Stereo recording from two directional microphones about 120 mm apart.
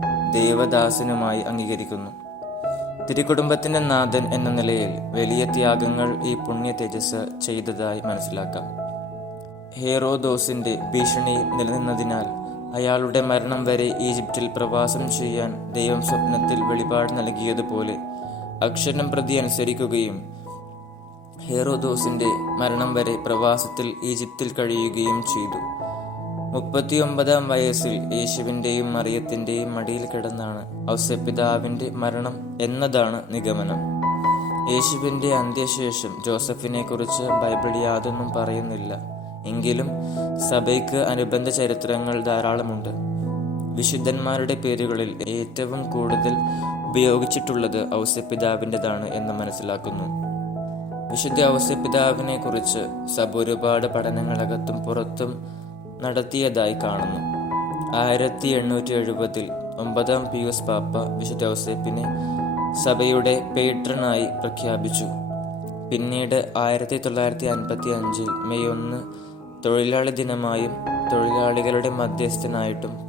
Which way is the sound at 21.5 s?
30° left (ahead or behind).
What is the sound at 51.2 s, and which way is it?
Speech, 40° left (ahead or behind).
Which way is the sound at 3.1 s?
25° left (ahead or behind).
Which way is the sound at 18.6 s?
40° left (ahead or behind).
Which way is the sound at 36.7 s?
35° left (ahead or behind).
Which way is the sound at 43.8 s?
35° left (ahead or behind).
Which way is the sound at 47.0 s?
50° left (ahead or behind).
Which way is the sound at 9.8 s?
30° left (ahead or behind).